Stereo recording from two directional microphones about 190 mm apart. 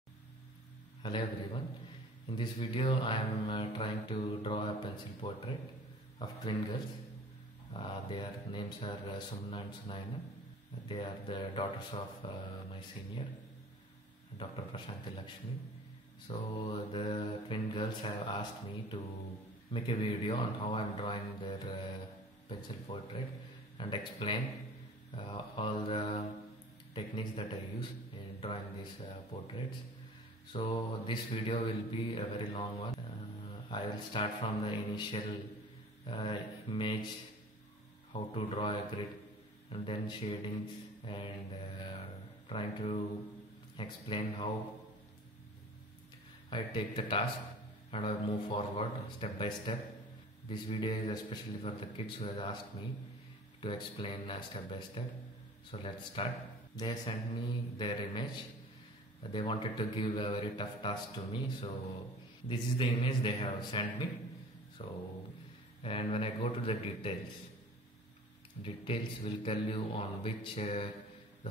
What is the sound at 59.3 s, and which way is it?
Speech, 25° left (ahead or behind).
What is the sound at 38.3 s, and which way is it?
Speech, 30° left (ahead or behind).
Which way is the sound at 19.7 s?
25° left (ahead or behind).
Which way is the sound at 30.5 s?
25° left (ahead or behind).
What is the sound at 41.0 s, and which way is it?
Mantra, 25° left (ahead or behind).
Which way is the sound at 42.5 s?
25° left (ahead or behind).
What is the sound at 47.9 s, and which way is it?
Speech, 30° left (ahead or behind).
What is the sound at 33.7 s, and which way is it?
Speech, 25° left (ahead or behind).